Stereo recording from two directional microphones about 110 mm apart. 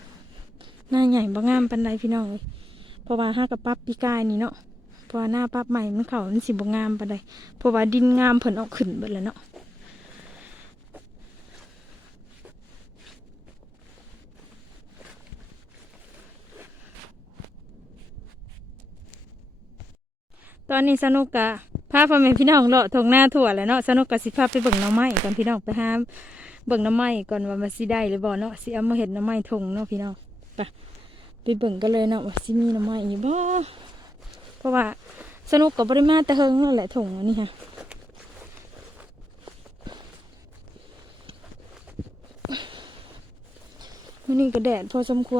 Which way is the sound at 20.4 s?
20° right (ahead or behind).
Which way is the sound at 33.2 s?
90° right.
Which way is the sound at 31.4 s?
50° right (ahead or behind).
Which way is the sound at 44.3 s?
25° right (ahead or behind).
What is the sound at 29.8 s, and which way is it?
Speech, 25° right (ahead or behind).